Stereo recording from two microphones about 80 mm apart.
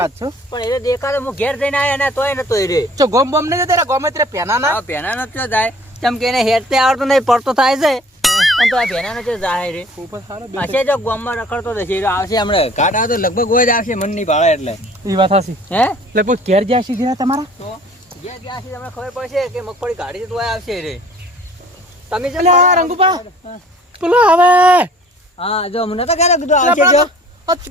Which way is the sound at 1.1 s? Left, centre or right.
Left.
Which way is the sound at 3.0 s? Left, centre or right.
Right.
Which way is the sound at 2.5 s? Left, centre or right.
Left.